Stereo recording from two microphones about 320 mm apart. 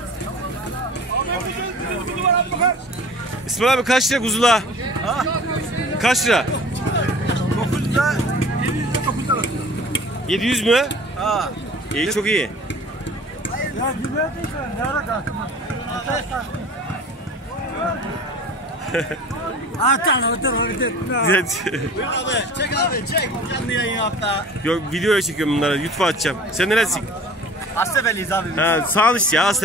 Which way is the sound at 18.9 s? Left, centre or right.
Centre.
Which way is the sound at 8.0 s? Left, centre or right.
Centre.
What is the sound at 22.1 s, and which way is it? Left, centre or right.
Speech, left.